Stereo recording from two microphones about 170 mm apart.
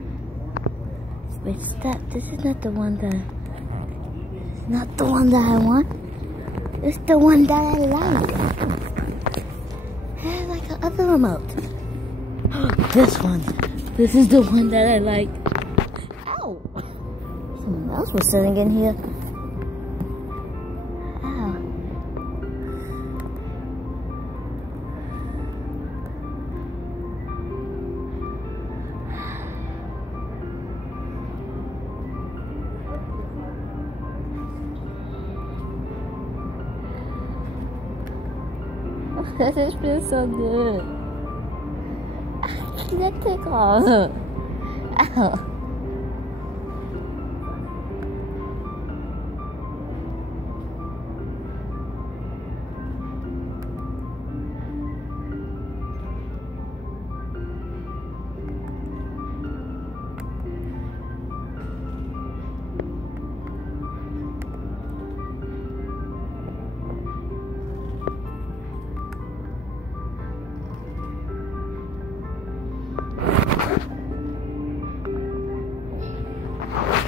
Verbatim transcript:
Wait, stop. This is not the one that... It's not the one that I want. It's the one that I like. I like the other remote. This one. This is the one that I like. Ow! Someone else was sitting in here. Ow. This feels so good. That tickles. Ow.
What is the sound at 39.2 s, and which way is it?
Speech, 30° right (ahead or behind).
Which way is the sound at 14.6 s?
40° right (ahead or behind).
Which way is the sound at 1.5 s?
10° right (ahead or behind).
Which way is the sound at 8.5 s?
30° right (ahead or behind).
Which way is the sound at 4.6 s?
15° right (ahead or behind).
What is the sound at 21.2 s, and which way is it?
Vehicle, 5° right (ahead or behind).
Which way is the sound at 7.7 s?
30° right (ahead or behind).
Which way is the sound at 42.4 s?
30° right (ahead or behind).